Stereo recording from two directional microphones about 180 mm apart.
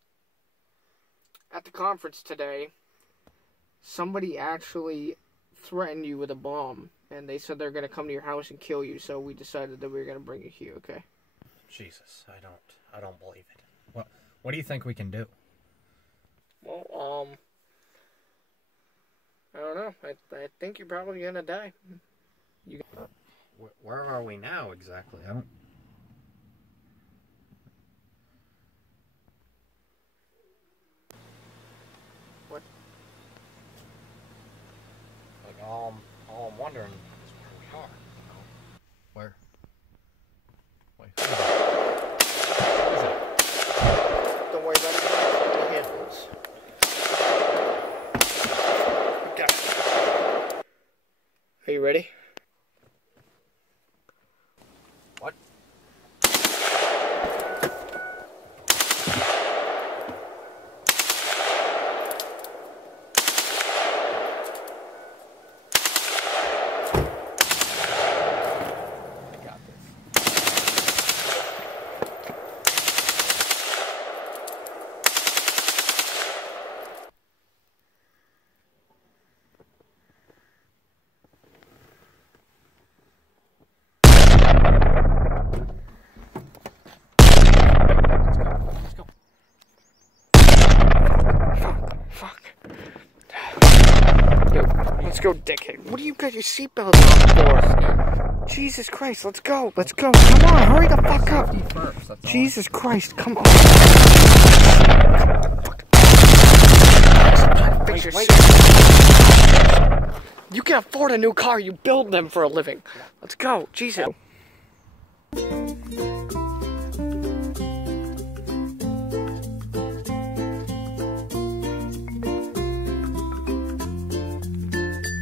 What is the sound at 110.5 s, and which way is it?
Speech, 25° right (ahead or behind).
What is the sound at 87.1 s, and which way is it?
Gunshot, centre (ahead or behind).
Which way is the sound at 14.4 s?
Centre (ahead or behind).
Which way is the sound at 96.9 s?
Centre (ahead or behind).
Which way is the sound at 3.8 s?
5° right (ahead or behind).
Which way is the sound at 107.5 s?
25° right (ahead or behind).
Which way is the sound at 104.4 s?
Centre (ahead or behind).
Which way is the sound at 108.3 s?
Centre (ahead or behind).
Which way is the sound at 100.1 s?
Centre (ahead or behind).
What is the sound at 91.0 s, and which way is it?
Dog, 10° right (ahead or behind).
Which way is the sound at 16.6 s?
5° right (ahead or behind).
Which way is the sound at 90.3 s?
Centre (ahead or behind).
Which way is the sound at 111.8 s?
40° right (ahead or behind).